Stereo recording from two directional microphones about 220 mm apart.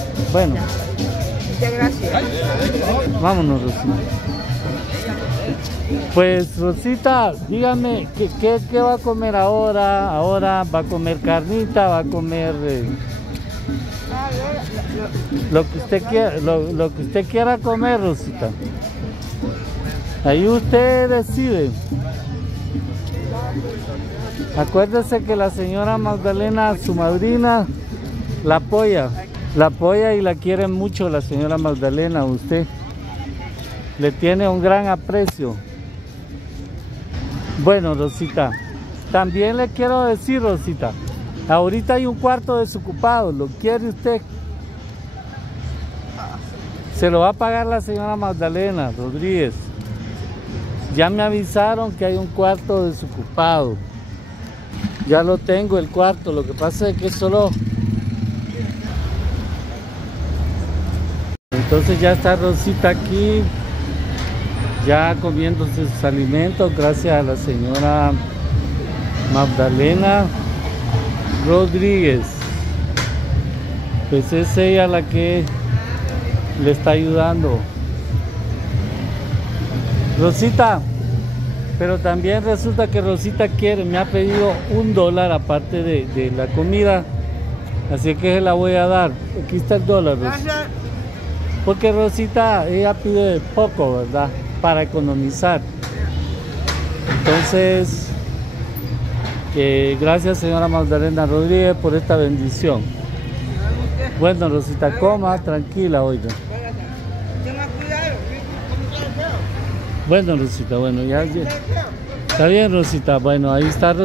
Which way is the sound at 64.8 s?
5° right (ahead or behind).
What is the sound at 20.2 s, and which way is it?
Speech, 20° left (ahead or behind).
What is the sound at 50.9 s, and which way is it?
Speech, 10° left (ahead or behind).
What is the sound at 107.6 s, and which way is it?
Vehicle, 40° right (ahead or behind).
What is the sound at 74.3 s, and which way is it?
A man's voice, 5° right (ahead or behind).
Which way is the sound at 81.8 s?
Centre (ahead or behind).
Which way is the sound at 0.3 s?
15° left (ahead or behind).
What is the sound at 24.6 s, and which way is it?
Speech, 10° left (ahead or behind).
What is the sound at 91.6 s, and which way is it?
Speech, 5° right (ahead or behind).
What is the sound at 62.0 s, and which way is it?
Speech, 10° right (ahead or behind).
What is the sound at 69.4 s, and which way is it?
A man's voice, 10° right (ahead or behind).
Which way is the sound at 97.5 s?
10° right (ahead or behind).